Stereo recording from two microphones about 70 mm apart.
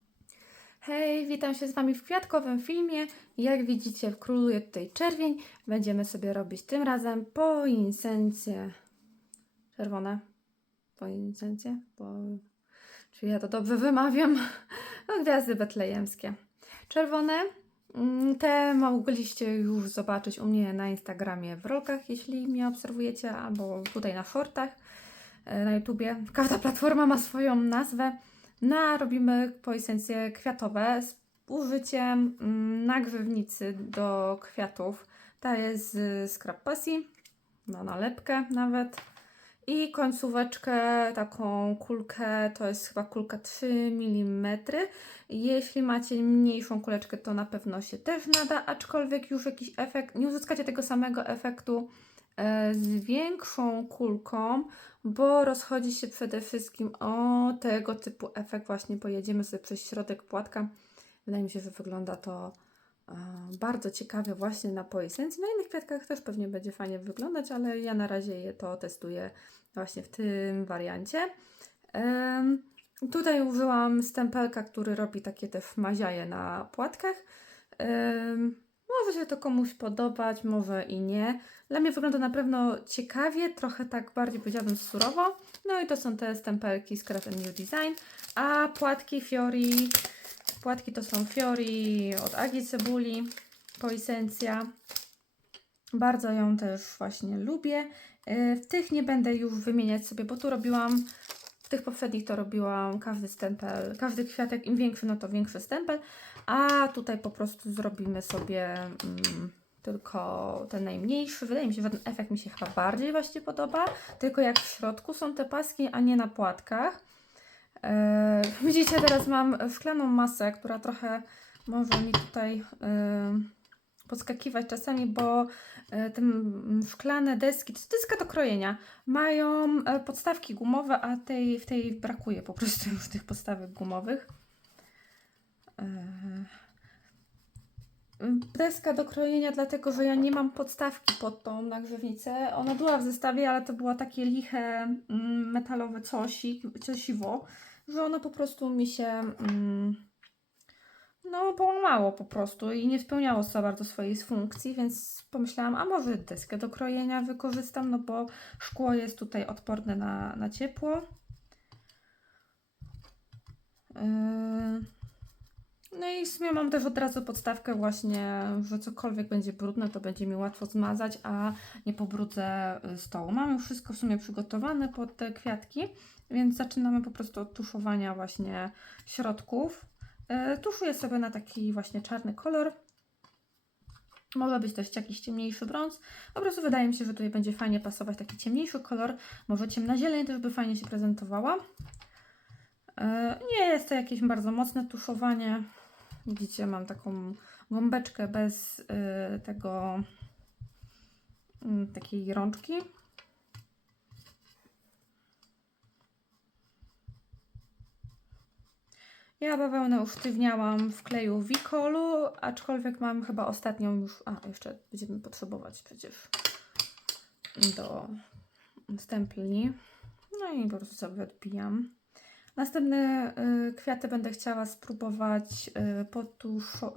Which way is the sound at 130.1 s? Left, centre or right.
Left.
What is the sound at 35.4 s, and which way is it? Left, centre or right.
Speech, left.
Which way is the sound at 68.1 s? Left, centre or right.
Left.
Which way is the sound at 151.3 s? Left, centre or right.
Left.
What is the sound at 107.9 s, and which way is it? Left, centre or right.
Speech, left.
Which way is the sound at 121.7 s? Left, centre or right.
Left.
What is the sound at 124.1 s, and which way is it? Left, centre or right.
Speech, left.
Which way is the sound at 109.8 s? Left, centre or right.
Left.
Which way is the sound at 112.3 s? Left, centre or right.
Left.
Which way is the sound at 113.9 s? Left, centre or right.
Left.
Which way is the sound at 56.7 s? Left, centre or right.
Left.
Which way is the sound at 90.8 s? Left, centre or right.
Centre.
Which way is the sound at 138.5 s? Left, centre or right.
Left.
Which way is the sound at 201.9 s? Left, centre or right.
Left.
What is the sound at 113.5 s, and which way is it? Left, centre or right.
Speech, left.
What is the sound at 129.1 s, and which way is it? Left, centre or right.
Speech, left.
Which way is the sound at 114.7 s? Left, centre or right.
Left.